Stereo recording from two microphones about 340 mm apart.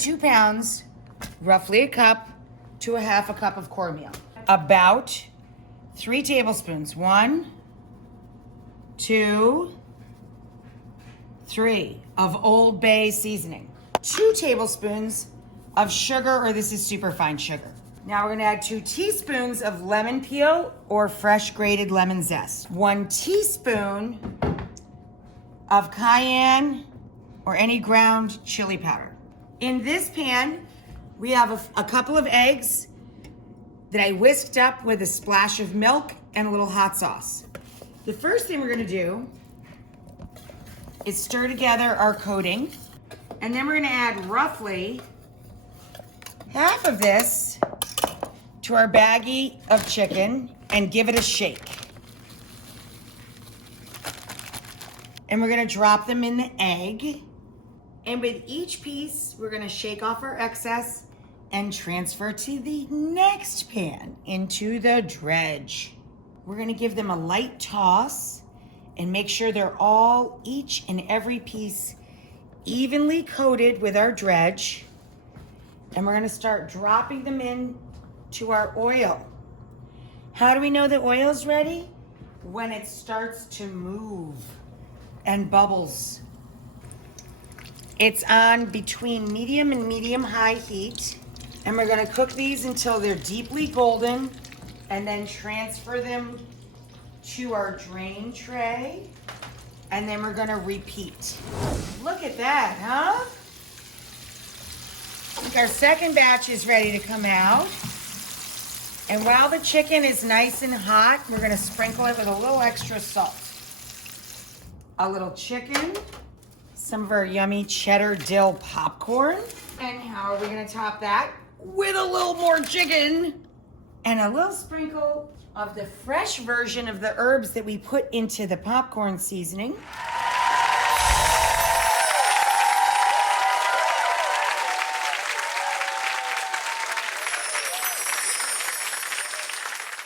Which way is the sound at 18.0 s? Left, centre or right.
Centre.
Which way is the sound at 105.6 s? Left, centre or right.
Right.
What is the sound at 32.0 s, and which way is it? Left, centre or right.
A woman's voice, centre.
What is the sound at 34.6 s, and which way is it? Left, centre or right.
A woman's voice, right.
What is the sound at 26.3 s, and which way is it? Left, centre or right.
A woman's voice, centre.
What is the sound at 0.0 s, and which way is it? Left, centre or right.
A woman's voice, right.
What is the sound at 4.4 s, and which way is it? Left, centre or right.
Speech, centre.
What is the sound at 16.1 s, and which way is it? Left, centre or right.
A woman's voice, centre.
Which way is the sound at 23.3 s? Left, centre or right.
Centre.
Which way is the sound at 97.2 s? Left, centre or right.
Centre.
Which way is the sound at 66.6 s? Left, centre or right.
Centre.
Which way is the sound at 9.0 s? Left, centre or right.
Right.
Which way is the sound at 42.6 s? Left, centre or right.
Centre.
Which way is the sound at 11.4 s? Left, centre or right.
Right.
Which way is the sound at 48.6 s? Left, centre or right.
Centre.